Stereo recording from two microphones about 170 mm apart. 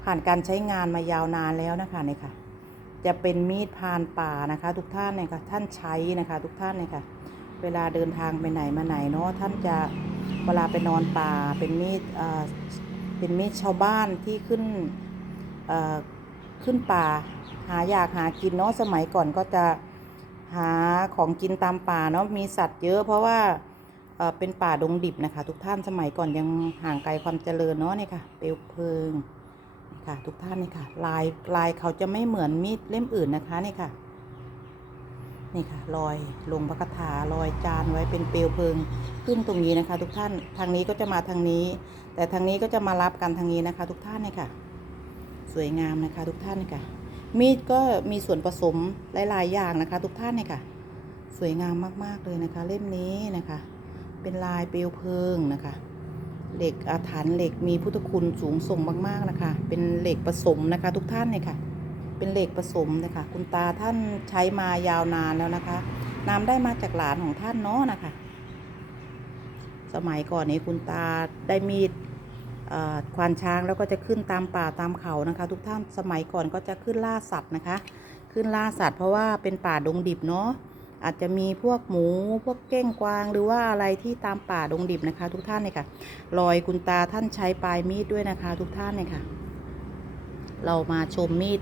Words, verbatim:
ผ่านการใช้งานมายาวนานแล้วนะคะเนี่ยค่ะจะเป็นมีดพรานป่านะคะทุกท่านเนี่ยค่ะท่านใช้นะคะทุกท่านเนี่ยค่ะเวลาเดินทางไปไหนมาไหนเนาะท่านจะเวลาไปนอนป่าเป็นมีดเอ่อเป็นมีดชาวบ้านที่ขึ้นเอ่อขึ้นป่าหาอยากหากินเนาะสมัยก่อนก็จะหาของกินตามป่าเนาะมีสัตว์เยอะเพราะว่าเอ่อเป็นป่าดงดิบนะคะทุกท่านสมัยก่อนยังห่างไกลความเจริญเนาะนี่ค่ะเปลวเพลิงค่ะทุกท่านนี่ค่ะลายลายเขาจะไม่เหมือนมีดเล่มอื่นนะคะนี่ค่ะนี่ค่ะรอยลงพระคาถารอยจานไว้เป็นเปลวเพลิงขึ้นตรงนี้นะคะทุกท่านทางนี้ก็จะมาทางนี้แต่ทางนี้ก็จะมารับกันทางนี้นะคะทุกท่านนี่ค่ะสวยงามนะคะทุกท่านนี่ค่ะมีดก็มีส่วนผสมหลายๆอย่างนะคะทุกท่านนี่ค่ะสวยงามมากๆเลยนะคะเล่มนี้นะคะเป็นลายเปลวเพลิงนะคะเหล็กอาถรรพ์เหล็กมีพุทธคุณสูงส่งมากๆนะคะเป็นเหล็กผสมนะคะทุกท่านนี่ค่ะเป็นเหล็กผสมนะคะคุณตาท่านใช้มายาวนานแล้วนะคะนำได้มาจากหลานของท่านเนาะนะคะสมัยก่อนนี้คุณตาได้มีดควานช้างแล้วก็จะขึ้นตามป่าตามเขานะคะทุกท่านสมัยก่อนก็จะขึ้นล่าสัตว์นะคะขึ้นล่าสัตว์เพราะว่าเป็นป่าดงดิบเนาะอาจจะมีพวกหมูพวกเก้งกวางหรือว่าอะไรที่ตามป่าดงดิบนะคะทุกท่านเนี่ยค่ะรอยคุณตาท่านใช้ปลายมีดด้วยนะคะทุกท่านเนี่ยค่ะเรามาชมมีด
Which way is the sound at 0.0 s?
20° right (ahead or behind).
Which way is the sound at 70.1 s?
15° right (ahead or behind).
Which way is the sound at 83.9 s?
10° left (ahead or behind).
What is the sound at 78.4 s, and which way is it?
A woman's voice, 5° right (ahead or behind).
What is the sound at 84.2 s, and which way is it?
A woman's voice, 10° right (ahead or behind).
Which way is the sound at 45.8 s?
20° right (ahead or behind).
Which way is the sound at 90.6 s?
5° right (ahead or behind).